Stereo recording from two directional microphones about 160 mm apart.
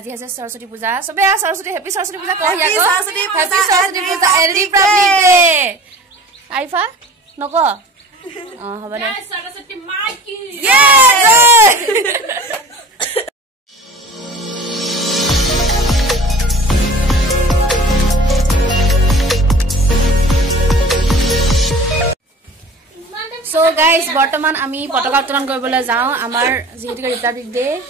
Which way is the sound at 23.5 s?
15° right (ahead or behind).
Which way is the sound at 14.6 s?
Centre (ahead or behind).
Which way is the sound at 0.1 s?
15° right (ahead or behind).